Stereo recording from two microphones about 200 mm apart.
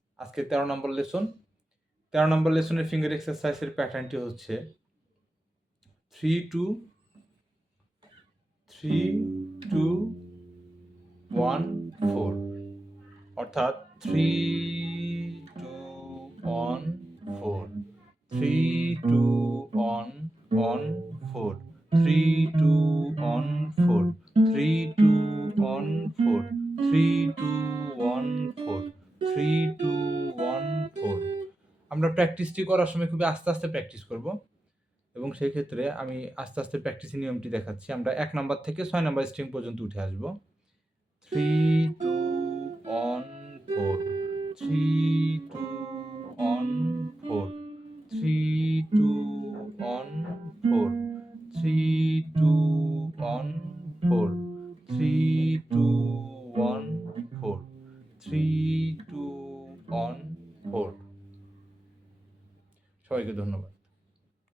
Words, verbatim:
আজকে তেরো নম্বর লেসন। তেরো নম্বর লেসনের ফিঙ্গার এক্সারসাইজের প্যাটার্নটি হচ্ছে three two three two one four, অর্থাৎ three two one four, three two one one four, three two one four, three two one four, three two one four, three two one four. আমরা প্র্যাকটিসটি করার সময় খুবই আস্তে আস্তে practice করব এবং সেই ক্ষেত্রে আমি আস্তে আস্তে প্র্যাকটিসের নিয়মটি দেখাচ্ছি। আমরা এক নাম্বার থেকে ছয় নাম্বার স্ট্রিং পর্যন্ত উঠে আসবো। Three two one four, three two one four, three two one four, three two one four, three two one four, three two one four. সবাইকে ধন্যবাদ।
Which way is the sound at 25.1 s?
30° right (ahead or behind).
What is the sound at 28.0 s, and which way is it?
Music, 5° right (ahead or behind).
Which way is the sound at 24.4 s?
Centre (ahead or behind).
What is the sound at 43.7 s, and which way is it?
Music, 20° right (ahead or behind).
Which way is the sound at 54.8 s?
5° right (ahead or behind).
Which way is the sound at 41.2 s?
5° right (ahead or behind).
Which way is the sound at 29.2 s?
Centre (ahead or behind).